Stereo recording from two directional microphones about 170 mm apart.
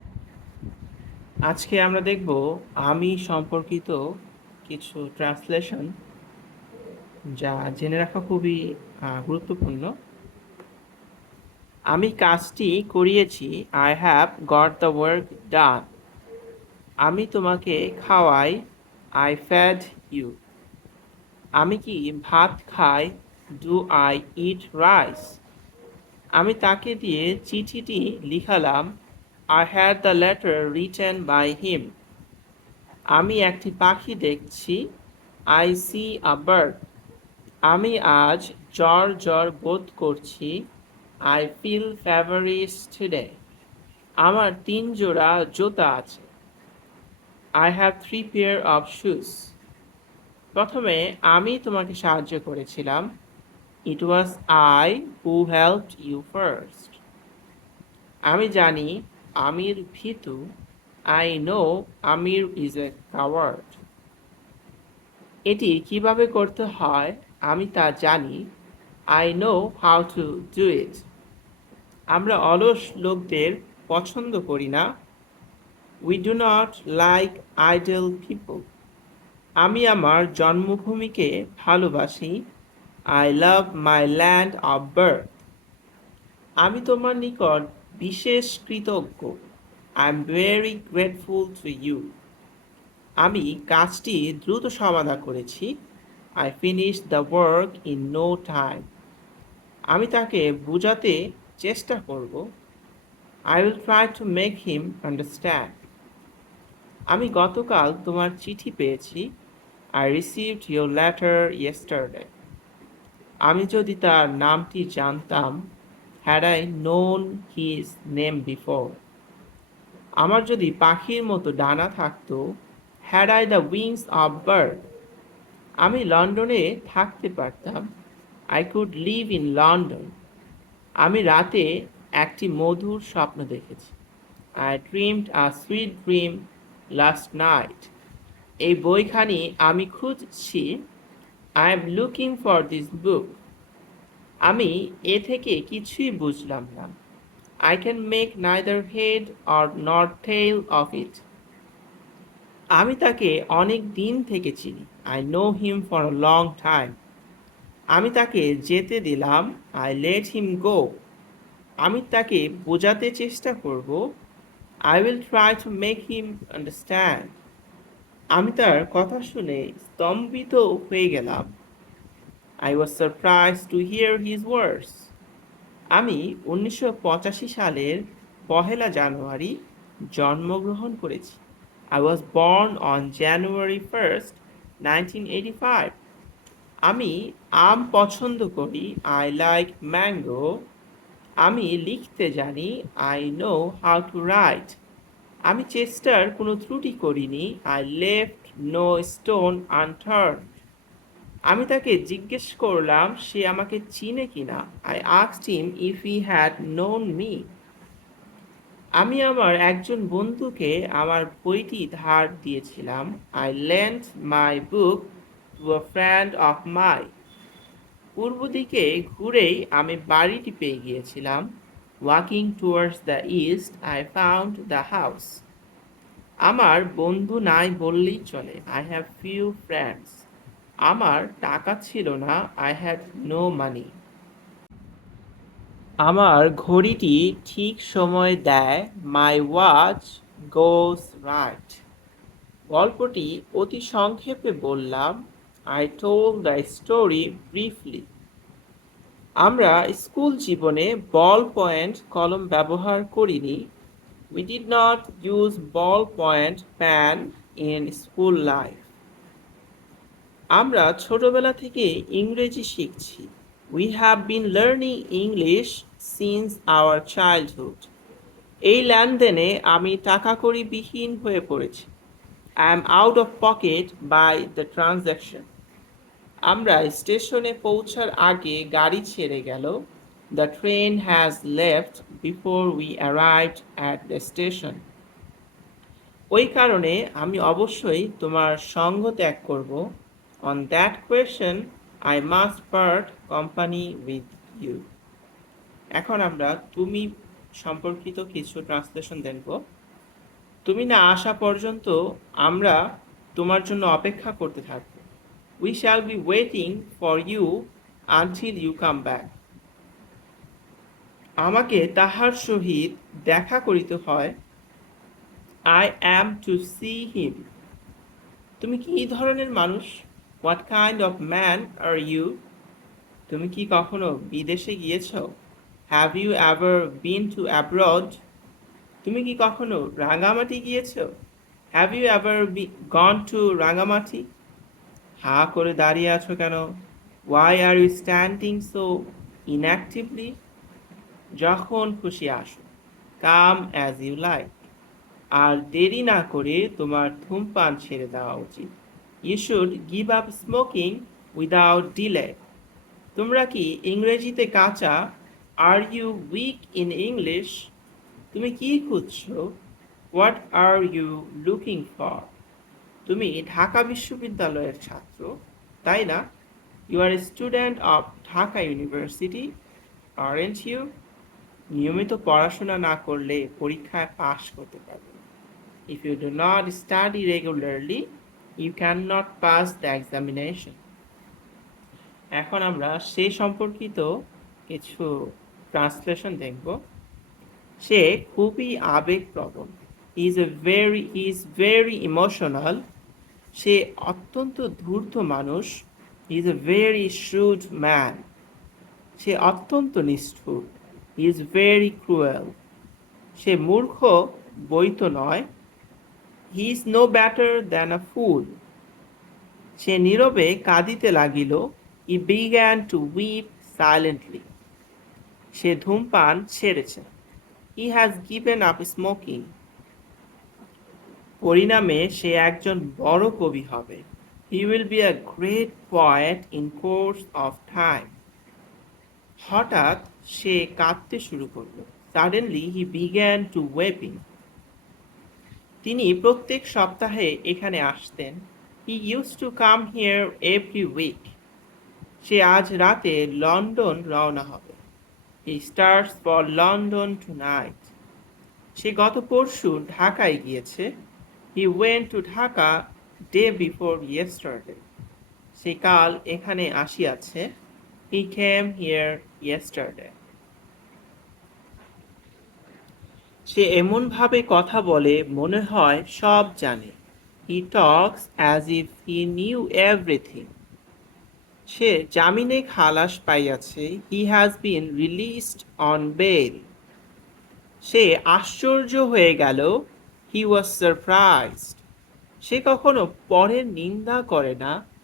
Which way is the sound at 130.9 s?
45° left (ahead or behind).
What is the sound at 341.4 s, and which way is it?
Speech, 45° left (ahead or behind).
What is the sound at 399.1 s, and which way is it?
Speech, 50° left (ahead or behind).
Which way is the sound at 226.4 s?
50° left (ahead or behind).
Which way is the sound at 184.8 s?
50° left (ahead or behind).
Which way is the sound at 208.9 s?
45° left (ahead or behind).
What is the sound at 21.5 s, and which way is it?
Speech, 40° left (ahead or behind).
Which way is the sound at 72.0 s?
45° left (ahead or behind).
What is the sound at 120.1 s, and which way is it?
Speech, 40° left (ahead or behind).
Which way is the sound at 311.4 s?
45° left (ahead or behind).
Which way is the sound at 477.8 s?
45° left (ahead or behind).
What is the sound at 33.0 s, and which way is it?
Speech, 40° left (ahead or behind).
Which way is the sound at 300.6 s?
40° left (ahead or behind).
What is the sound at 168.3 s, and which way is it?
Speech, 50° left (ahead or behind).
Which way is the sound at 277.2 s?
35° left (ahead or behind).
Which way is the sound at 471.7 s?
45° left (ahead or behind).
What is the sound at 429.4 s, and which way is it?
Speech, 50° left (ahead or behind).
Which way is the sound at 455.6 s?
50° left (ahead or behind).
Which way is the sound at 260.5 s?
40° left (ahead or behind).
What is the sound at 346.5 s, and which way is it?
Speech, 45° left (ahead or behind).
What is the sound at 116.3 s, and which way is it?
Speech, 45° left (ahead or behind).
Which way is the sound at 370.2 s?
50° left (ahead or behind).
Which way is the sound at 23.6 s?
40° left (ahead or behind).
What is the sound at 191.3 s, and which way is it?
Speech, 45° left (ahead or behind).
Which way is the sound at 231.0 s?
50° left (ahead or behind).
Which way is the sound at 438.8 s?
50° left (ahead or behind).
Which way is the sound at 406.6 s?
50° left (ahead or behind).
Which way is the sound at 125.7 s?
45° left (ahead or behind).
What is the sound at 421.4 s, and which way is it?
Speech, 50° left (ahead or behind).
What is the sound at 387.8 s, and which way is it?
Speech, 50° left (ahead or behind).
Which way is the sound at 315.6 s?
45° left (ahead or behind).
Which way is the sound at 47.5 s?
40° left (ahead or behind).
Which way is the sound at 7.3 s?
45° left (ahead or behind).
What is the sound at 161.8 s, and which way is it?
Speech, 50° left (ahead or behind).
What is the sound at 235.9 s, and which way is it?
Speech, 35° left (ahead or behind).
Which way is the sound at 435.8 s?
50° left (ahead or behind).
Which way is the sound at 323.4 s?
45° left (ahead or behind).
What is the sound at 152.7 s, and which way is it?
Speech, 45° left (ahead or behind).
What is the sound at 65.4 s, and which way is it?
Speech, 40° left (ahead or behind).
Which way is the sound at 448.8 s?
55° left (ahead or behind).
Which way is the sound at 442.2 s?
50° left (ahead or behind).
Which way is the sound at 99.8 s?
45° left (ahead or behind).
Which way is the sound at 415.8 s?
50° left (ahead or behind).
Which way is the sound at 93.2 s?
45° left (ahead or behind).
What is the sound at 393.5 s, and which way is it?
Speech, 50° left (ahead or behind).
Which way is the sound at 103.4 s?
40° left (ahead or behind).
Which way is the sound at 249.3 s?
35° left (ahead or behind).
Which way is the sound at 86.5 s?
40° left (ahead or behind).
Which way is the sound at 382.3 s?
40° left (ahead or behind).